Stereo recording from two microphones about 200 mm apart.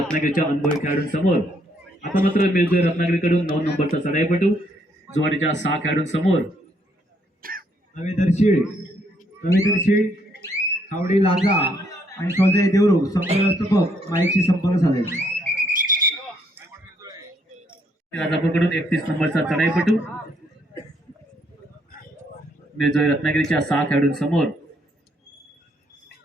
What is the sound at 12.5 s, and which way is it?
A man's voice, 15° left (ahead or behind).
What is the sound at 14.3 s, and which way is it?
Speech, 15° left (ahead or behind).